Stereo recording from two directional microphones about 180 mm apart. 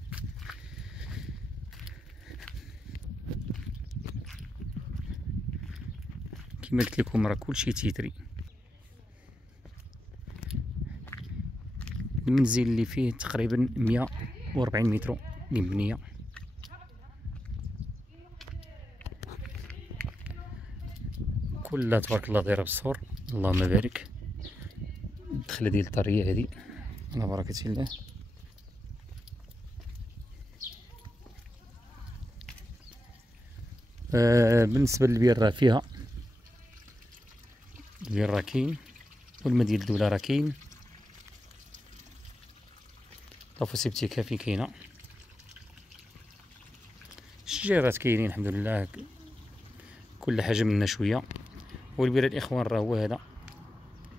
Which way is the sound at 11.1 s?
15° left (ahead or behind).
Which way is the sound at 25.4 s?
5° left (ahead or behind).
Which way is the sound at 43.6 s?
5° left (ahead or behind).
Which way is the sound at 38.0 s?
5° right (ahead or behind).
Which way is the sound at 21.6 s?
10° right (ahead or behind).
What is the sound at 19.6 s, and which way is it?
Run, 5° left (ahead or behind).